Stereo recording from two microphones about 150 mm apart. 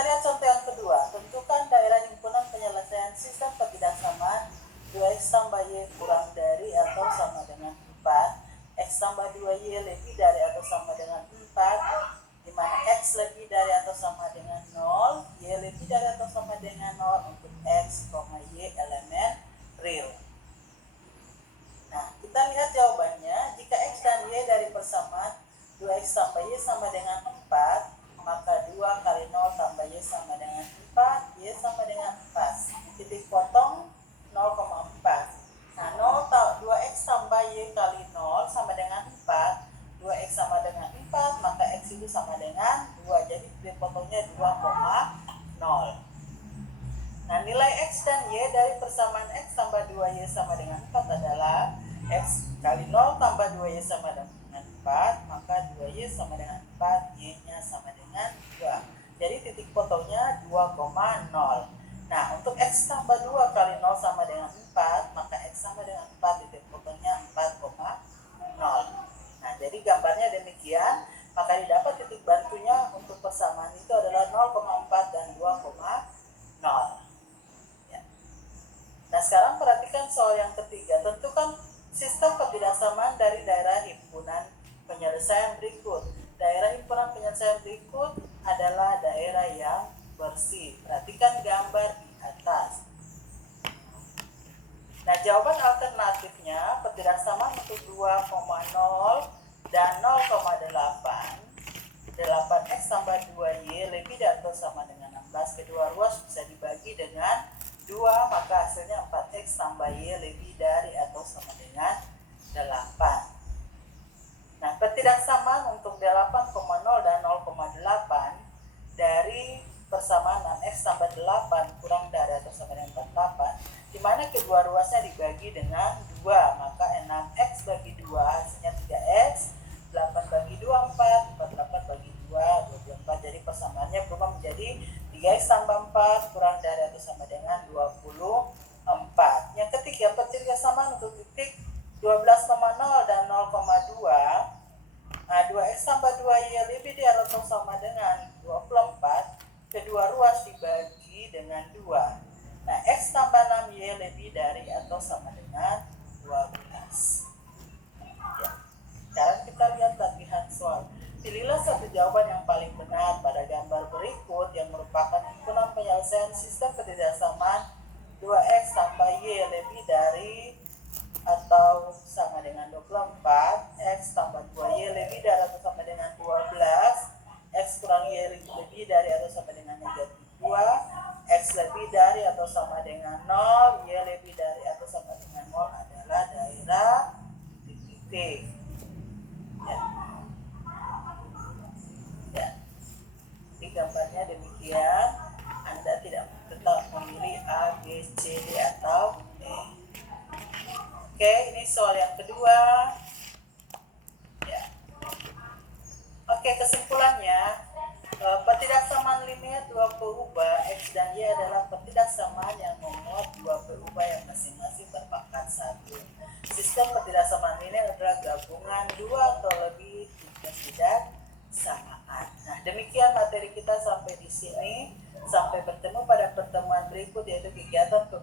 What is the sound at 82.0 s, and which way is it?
Music, 50° left (ahead or behind).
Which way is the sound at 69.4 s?
40° left (ahead or behind).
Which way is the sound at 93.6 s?
60° right (ahead or behind).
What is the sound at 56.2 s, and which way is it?
Speech, 50° left (ahead or behind).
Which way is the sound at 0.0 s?
35° left (ahead or behind).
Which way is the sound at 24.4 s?
45° left (ahead or behind).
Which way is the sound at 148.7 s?
40° left (ahead or behind).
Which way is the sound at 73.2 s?
40° left (ahead or behind).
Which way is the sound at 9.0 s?
45° left (ahead or behind).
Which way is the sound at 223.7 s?
45° left (ahead or behind).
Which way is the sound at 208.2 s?
45° left (ahead or behind).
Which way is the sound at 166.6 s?
40° left (ahead or behind).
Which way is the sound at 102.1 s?
45° left (ahead or behind).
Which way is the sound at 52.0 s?
45° left (ahead or behind).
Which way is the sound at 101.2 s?
55° right (ahead or behind).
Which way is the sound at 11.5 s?
40° left (ahead or behind).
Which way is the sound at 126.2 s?
40° left (ahead or behind).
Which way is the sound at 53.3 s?
45° left (ahead or behind).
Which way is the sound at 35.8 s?
40° left (ahead or behind).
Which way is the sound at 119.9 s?
45° left (ahead or behind).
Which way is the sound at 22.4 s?
45° left (ahead or behind).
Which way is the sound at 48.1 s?
45° left (ahead or behind).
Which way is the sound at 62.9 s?
45° left (ahead or behind).